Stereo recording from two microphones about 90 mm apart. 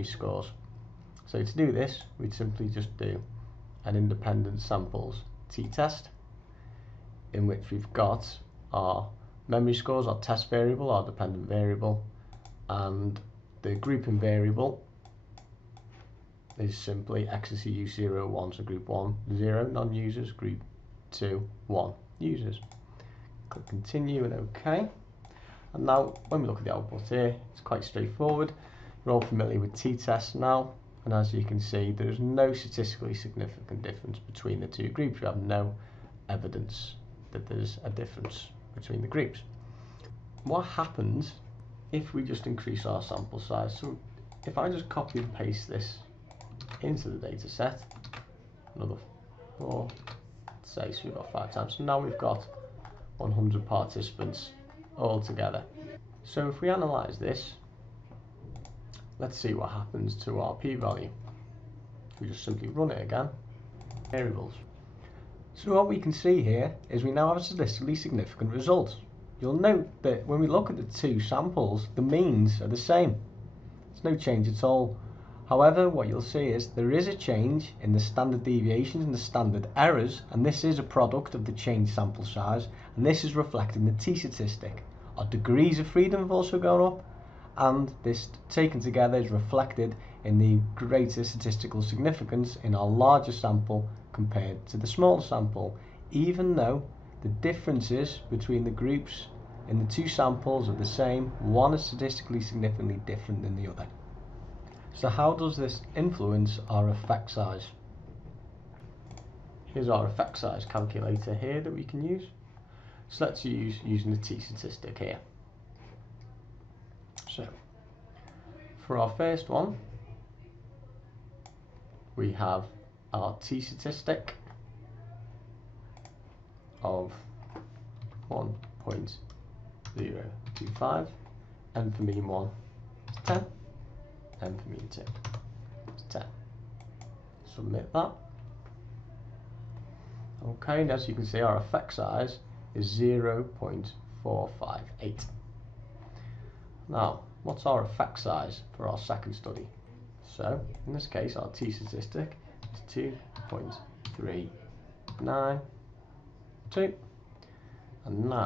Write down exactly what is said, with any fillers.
scores. So to do this, we'd simply just do an independent samples t-test, in which we've got our memory scores, our test variable, our dependent variable, and the grouping variable is simply X C U zero one, so group one, zero non-users, group two, one users. Click continue and OK. And now when we look at the output here, it's quite straightforward. You're all familiar with t-test now, and as you can see, there's no statistically significant difference between the two groups. We have no evidence that there's a difference between the groups. What happens if we just increase our sample size? So if I just copy and paste this into the data set, another four, say, so we've got five times. So now we've got one hundred participants all together. So if we analyze this, let's see what happens to our p-value. We just simply run it again. Variables. So what we can see here is we now have a statistically significant result. You'll note that when we look at the two samples, the means are the same. There's no change at all. However, what you'll see is there is a change in the standard deviations and the standard errors, and this is a product of the changed sample size, and this is reflecting the t-statistic. Our degrees of freedom have also gone up, and this taken together is reflected in the greater statistical significance in our larger sample compared to the smaller sample, even though the differences between the groups in the two samples are the same. One is statistically significantly different than the other. So how does this influence our effect size? Here's our effect size calculator here that we can use. So let's use using the t-statistic here. So for our first one, we have our t-statistic of one point zero two five, and for mean one is ten, and for mean two is ten. Submit that. Okay, and as you can see, our effect size is zero point four five eight. Now, what's our effect size for our second study? So, in this case, our t-statistic is two point three nine two, and now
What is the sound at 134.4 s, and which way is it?
Speech, 10° right (ahead or behind).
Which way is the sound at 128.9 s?
10° right (ahead or behind).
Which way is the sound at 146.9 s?
15° right (ahead or behind).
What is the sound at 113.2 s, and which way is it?
Speech, 15° right (ahead or behind).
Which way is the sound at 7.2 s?
10° right (ahead or behind).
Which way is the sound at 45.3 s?
10° right (ahead or behind).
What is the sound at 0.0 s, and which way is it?
Speech, 15° right (ahead or behind).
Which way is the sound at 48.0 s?
5° right (ahead or behind).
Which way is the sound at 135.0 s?
10° left (ahead or behind).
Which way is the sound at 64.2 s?
5° right (ahead or behind).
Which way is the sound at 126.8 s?
10° right (ahead or behind).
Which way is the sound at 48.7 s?
15° right (ahead or behind).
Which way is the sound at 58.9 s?
15° right (ahead or behind).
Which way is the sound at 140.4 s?
10° right (ahead or behind).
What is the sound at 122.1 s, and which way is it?
Speech, 10° right (ahead or behind).